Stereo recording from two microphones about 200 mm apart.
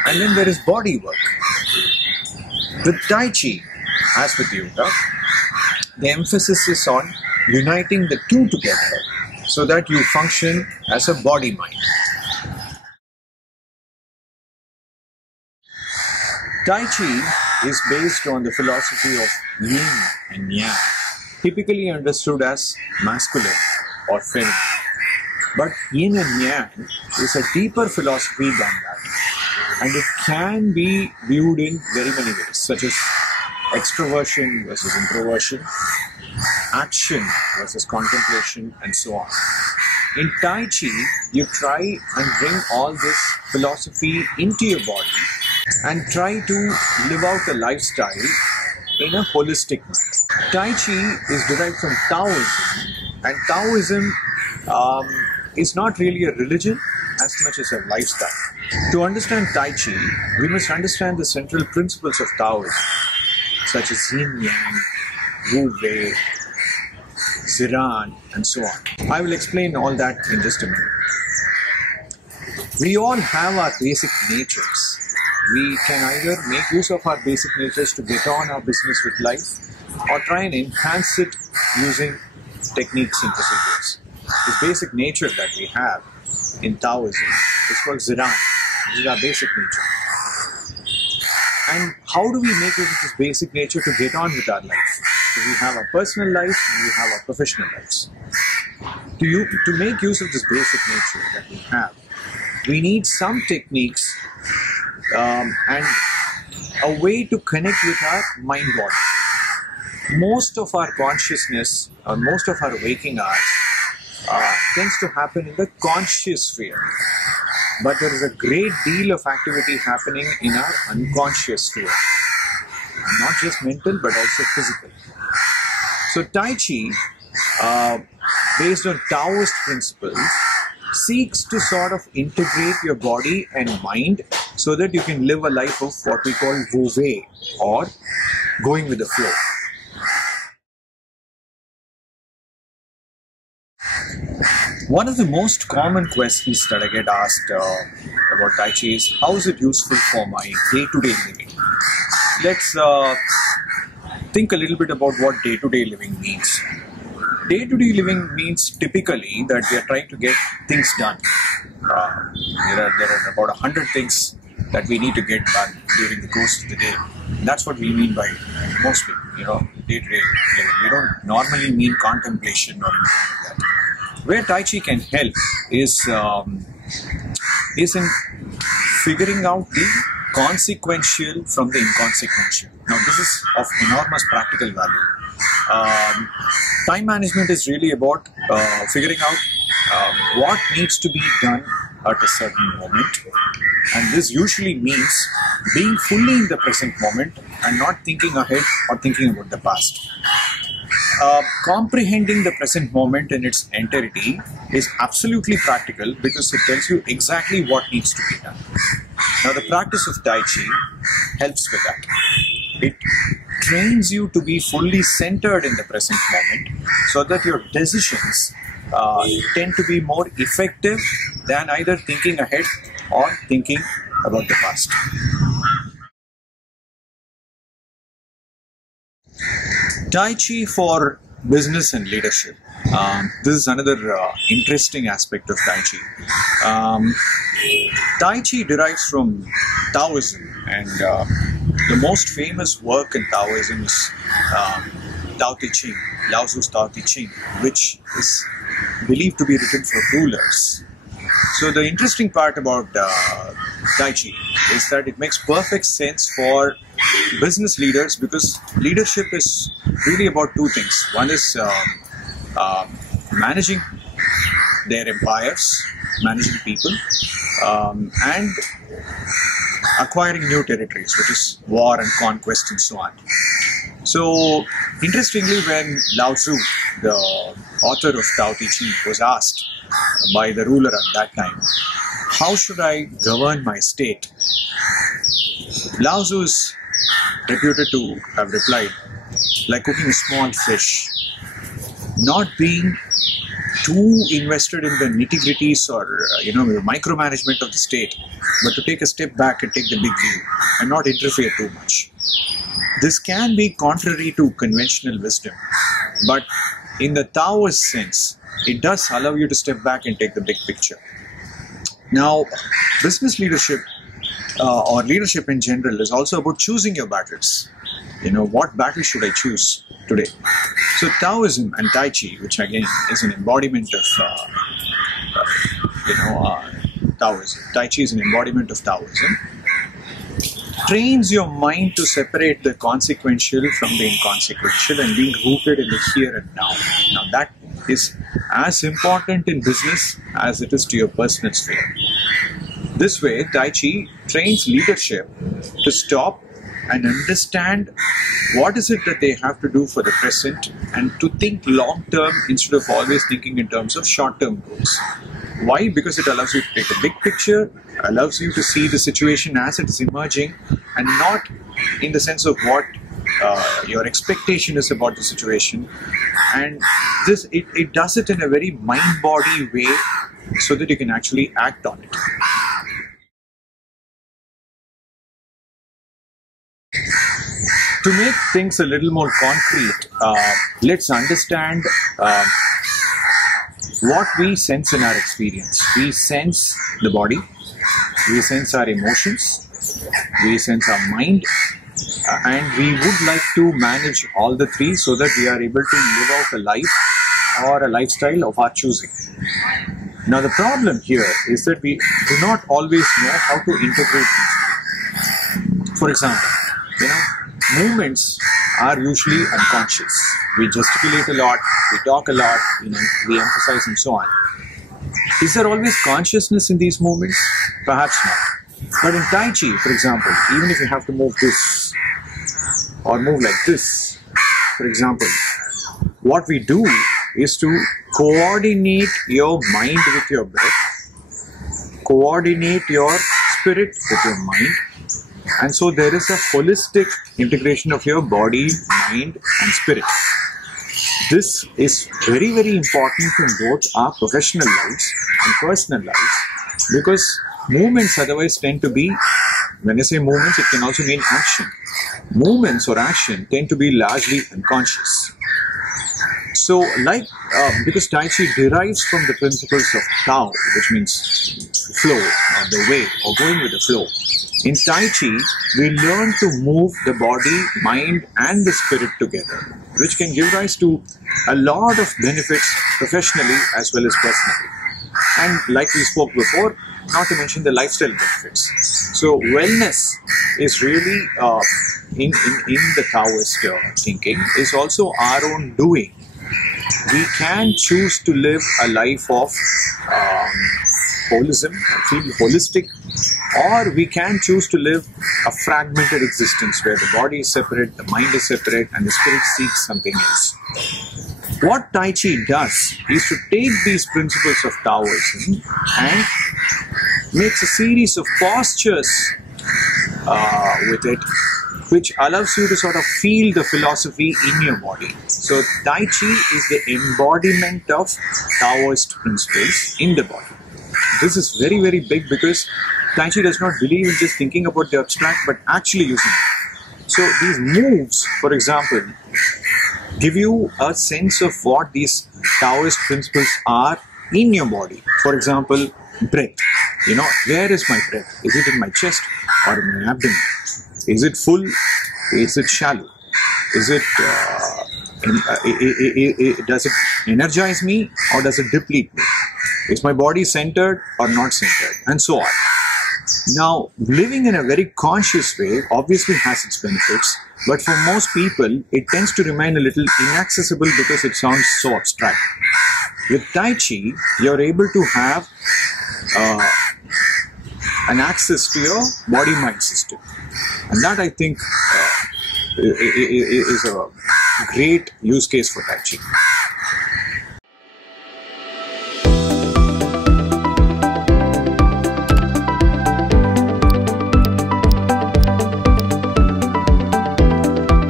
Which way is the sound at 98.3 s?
50° right (ahead or behind).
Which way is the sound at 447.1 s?
5° right (ahead or behind).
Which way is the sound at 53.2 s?
Centre (ahead or behind).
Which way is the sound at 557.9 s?
15° left (ahead or behind).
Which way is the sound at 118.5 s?
5° right (ahead or behind).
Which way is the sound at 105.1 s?
5° right (ahead or behind).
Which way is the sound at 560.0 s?
15° left (ahead or behind).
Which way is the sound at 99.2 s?
5° right (ahead or behind).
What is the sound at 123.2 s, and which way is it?
Speech, 5° right (ahead or behind).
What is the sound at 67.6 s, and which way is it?
Speech, 5° right (ahead or behind).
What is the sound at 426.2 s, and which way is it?
Speech, 5° right (ahead or behind).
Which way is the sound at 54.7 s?
Centre (ahead or behind).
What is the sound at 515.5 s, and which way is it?
Speech, centre (ahead or behind).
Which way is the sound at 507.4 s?
Centre (ahead or behind).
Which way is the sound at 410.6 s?
5° right (ahead or behind).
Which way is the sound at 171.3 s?
Centre (ahead or behind).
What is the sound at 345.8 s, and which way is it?
Speech, 5° right (ahead or behind).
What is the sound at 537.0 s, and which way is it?
Speech, centre (ahead or behind).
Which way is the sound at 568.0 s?
Centre (ahead or behind).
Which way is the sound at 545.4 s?
Centre (ahead or behind).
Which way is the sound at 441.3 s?
Centre (ahead or behind).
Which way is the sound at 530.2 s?
Centre (ahead or behind).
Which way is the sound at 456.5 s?
5° right (ahead or behind).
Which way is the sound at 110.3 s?
5° right (ahead or behind).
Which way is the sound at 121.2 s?
5° right (ahead or behind).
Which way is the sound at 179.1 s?
Centre (ahead or behind).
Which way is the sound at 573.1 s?
Centre (ahead or behind).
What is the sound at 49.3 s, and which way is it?
Speech, centre (ahead or behind).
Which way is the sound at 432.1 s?
5° right (ahead or behind).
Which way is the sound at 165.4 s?
45° right (ahead or behind).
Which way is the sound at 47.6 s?
5° right (ahead or behind).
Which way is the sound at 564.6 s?
Centre (ahead or behind).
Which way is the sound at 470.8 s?
Centre (ahead or behind).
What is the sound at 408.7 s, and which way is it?
Speech, 5° right (ahead or behind).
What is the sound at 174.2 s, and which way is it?
Speech, centre (ahead or behind).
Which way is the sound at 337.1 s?
Centre (ahead or behind).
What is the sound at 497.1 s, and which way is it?
Speech, centre (ahead or behind).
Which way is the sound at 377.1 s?
50° right (ahead or behind).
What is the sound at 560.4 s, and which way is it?
Speech, centre (ahead or behind).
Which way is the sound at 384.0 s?
5° right (ahead or behind).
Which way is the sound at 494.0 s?
Centre (ahead or behind).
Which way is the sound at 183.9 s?
Centre (ahead or behind).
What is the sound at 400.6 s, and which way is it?
Speech, 5° right (ahead or behind).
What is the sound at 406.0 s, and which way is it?
Speech, 5° right (ahead or behind).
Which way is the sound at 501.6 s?
Centre (ahead or behind).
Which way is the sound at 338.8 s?
5° right (ahead or behind).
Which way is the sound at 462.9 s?
Centre (ahead or behind).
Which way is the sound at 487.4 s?
Centre (ahead or behind).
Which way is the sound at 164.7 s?
Centre (ahead or behind).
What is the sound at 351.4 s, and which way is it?
Speech, 5° right (ahead or behind).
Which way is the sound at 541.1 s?
Centre (ahead or behind).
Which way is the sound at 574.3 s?
15° left (ahead or behind).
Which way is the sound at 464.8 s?
5° right (ahead or behind).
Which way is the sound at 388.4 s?
5° right (ahead or behind).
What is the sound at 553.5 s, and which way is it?
Speech, centre (ahead or behind).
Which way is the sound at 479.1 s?
Centre (ahead or behind).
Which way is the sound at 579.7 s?
Centre (ahead or behind).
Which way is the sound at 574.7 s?
Centre (ahead or behind).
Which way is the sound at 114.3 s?
Centre (ahead or behind).